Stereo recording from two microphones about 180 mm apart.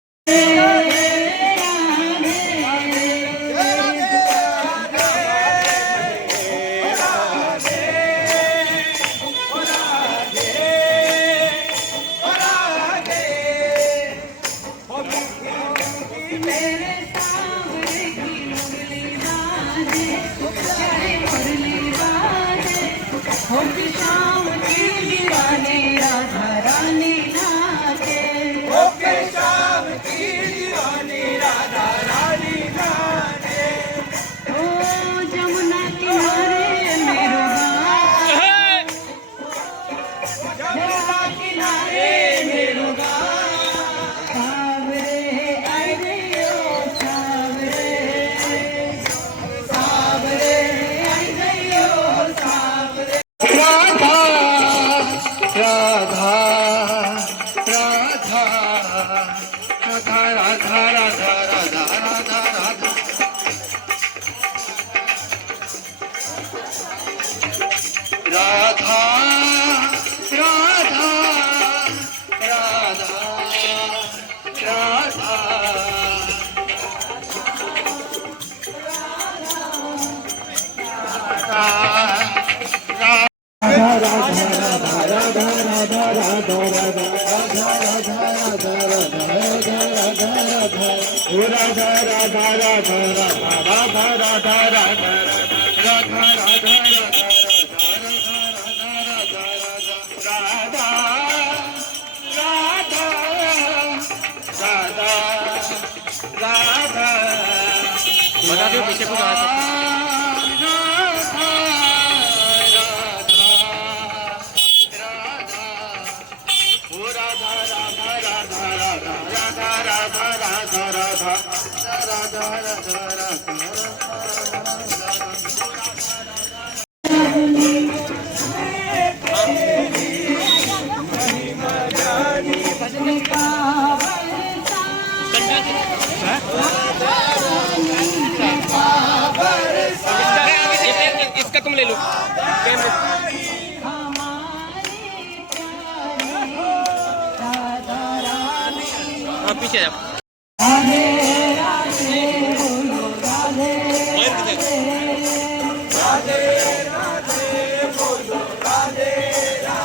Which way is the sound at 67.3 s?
20° right (ahead or behind).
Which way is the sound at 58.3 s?
30° right (ahead or behind).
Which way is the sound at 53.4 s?
45° left (ahead or behind).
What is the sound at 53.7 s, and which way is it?
Music, 35° left (ahead or behind).